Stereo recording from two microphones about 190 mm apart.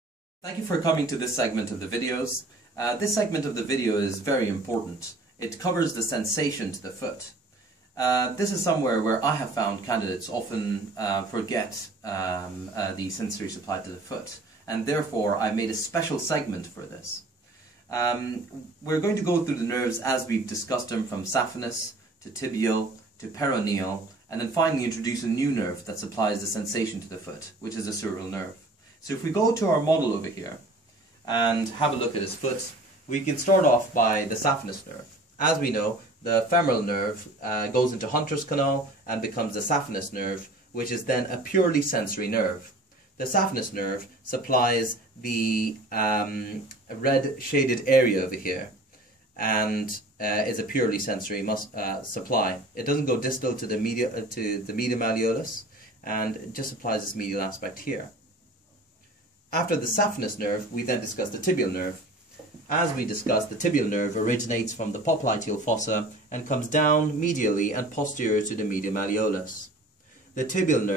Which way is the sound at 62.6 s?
50° left (ahead or behind).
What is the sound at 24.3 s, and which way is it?
Speech, 20° left (ahead or behind).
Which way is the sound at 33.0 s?
40° left (ahead or behind).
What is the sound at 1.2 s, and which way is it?
Speech, 15° left (ahead or behind).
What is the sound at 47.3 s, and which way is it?
Speech, 50° left (ahead or behind).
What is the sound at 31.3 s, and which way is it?
Speech, 20° left (ahead or behind).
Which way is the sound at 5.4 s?
20° left (ahead or behind).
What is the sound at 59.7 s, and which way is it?
Speech, 50° left (ahead or behind).